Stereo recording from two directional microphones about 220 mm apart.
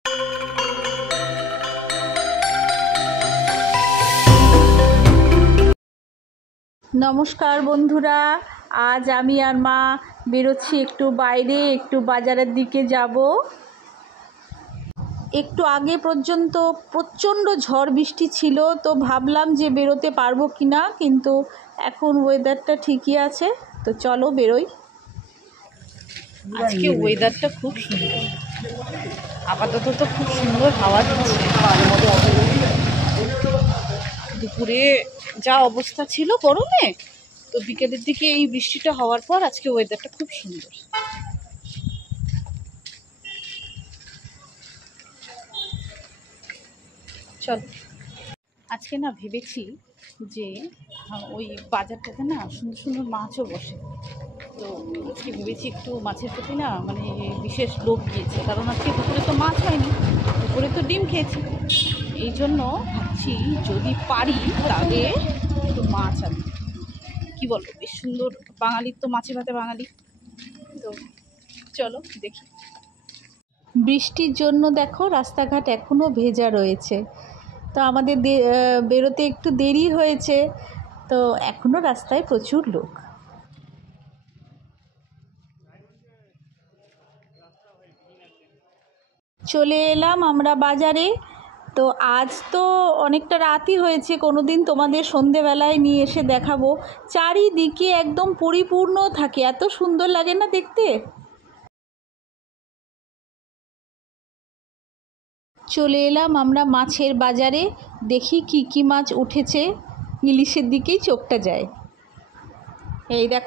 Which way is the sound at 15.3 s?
30° right (ahead or behind).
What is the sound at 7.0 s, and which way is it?
A woman's voice, 30° right (ahead or behind).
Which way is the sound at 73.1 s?
40° right (ahead or behind).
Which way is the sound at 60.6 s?
10° left (ahead or behind).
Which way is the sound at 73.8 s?
35° right (ahead or behind).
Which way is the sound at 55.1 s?
10° left (ahead or behind).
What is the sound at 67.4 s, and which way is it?
Speech, 10° left (ahead or behind).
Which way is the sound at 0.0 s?
Centre (ahead or behind).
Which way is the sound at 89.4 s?
35° right (ahead or behind).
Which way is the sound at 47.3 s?
10° left (ahead or behind).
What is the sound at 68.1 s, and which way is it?
A woman's voice, 10° left (ahead or behind).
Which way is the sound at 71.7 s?
5° left (ahead or behind).